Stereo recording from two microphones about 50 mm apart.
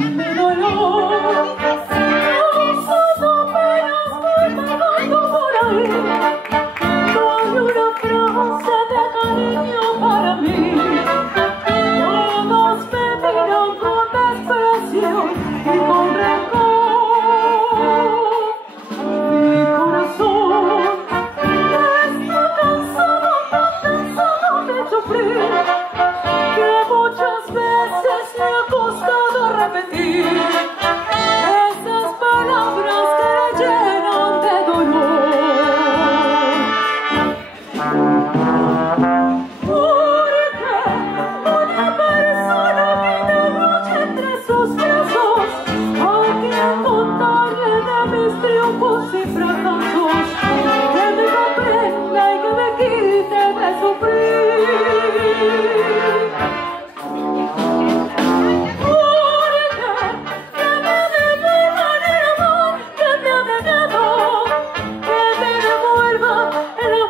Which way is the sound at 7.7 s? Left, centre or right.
Left.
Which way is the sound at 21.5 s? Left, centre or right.
Right.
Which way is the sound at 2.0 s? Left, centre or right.
Left.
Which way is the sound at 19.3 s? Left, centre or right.
Centre.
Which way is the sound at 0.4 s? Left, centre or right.
Left.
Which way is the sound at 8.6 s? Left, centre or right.
Right.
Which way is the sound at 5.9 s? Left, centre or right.
Left.